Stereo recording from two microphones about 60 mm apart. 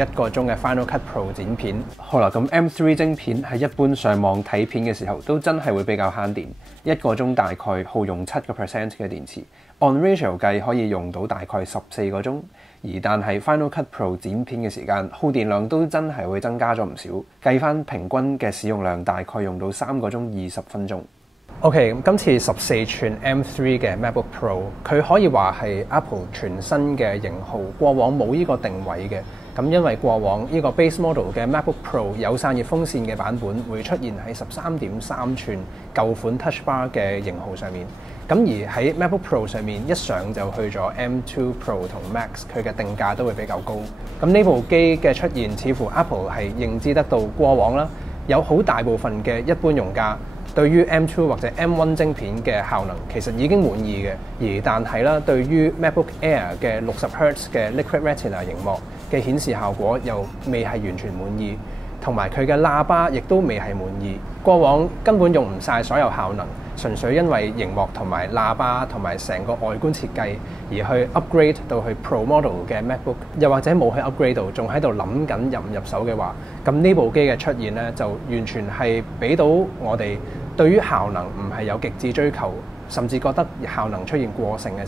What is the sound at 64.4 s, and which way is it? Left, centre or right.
Speech, centre.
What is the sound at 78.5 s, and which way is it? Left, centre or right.
Speech, centre.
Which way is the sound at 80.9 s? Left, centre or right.
Centre.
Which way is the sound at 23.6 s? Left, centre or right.
Centre.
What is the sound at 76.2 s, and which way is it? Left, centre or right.
Speech, centre.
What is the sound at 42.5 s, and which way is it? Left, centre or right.
Speech, centre.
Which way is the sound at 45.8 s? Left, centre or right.
Centre.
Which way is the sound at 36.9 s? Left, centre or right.
Centre.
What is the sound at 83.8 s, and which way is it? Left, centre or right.
Speech, centre.